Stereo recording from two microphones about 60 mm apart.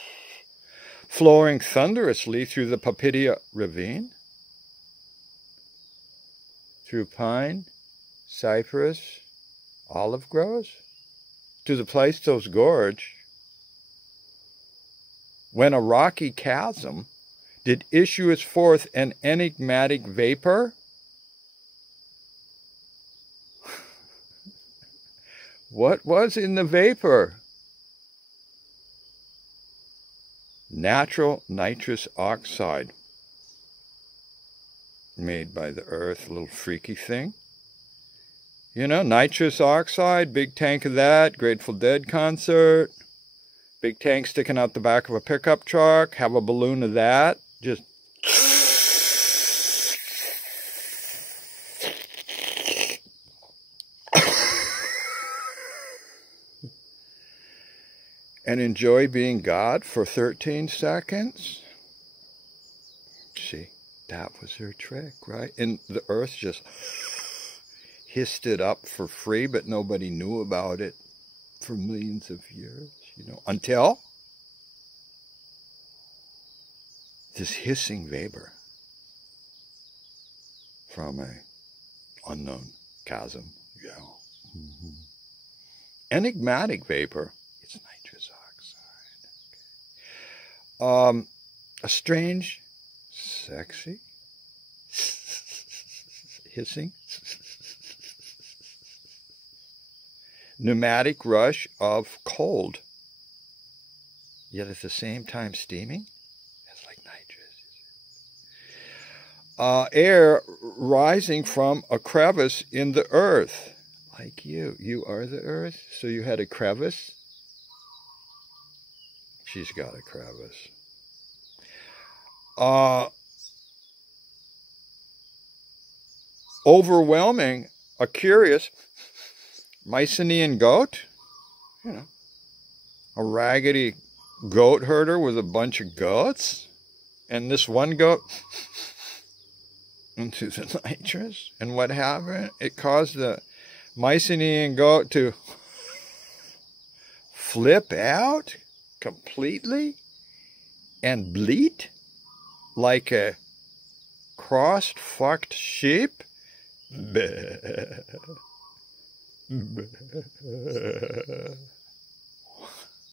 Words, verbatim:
flowing thunderously through the Papidia ravine, through pine, cypress, olive groves, to the Plaistos Gorge, when a rocky chasm did issue forth an enigmatic vapor? What was in the vapor? Natural nitrous oxide, made by the earth, a little freaky thing. You know, nitrous oxide, big tank of that, Grateful Dead concert. Big tank sticking out the back of a pickup truck, have a balloon of that, just and enjoy being God for thirteen seconds. See, that was her trick, right? And the earth just hissed it up for free, but nobody knew about it for millions of years, you know, until this hissing vapor from a unknown chasm, yeah. Mm-hmm. Enigmatic vapor, it's nitrous oxide. Okay. Um, a strange, sexy, hissing, pneumatic rush of cold, yet at the same time steaming. That's like nitrous. Uh, air rising from a crevice in the earth. Like you. You are the earth, so you had a crevice. She's got a crevice. Uh, overwhelming a curious Mycenaean goat, you know, a raggedy goat herder with a bunch of goats, and this one goat into the nitrous, and what happened? It caused the Mycenaean goat to flip out completely and bleat like a crossed fucked sheep. Bleh.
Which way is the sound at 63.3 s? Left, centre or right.
Left.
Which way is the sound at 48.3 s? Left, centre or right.
Left.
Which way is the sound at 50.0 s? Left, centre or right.
Left.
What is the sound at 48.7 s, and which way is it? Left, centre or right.
Hiss, left.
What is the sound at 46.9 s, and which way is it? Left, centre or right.
Speech, centre.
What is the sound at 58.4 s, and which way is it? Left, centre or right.
Speech, left.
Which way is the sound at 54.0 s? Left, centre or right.
Left.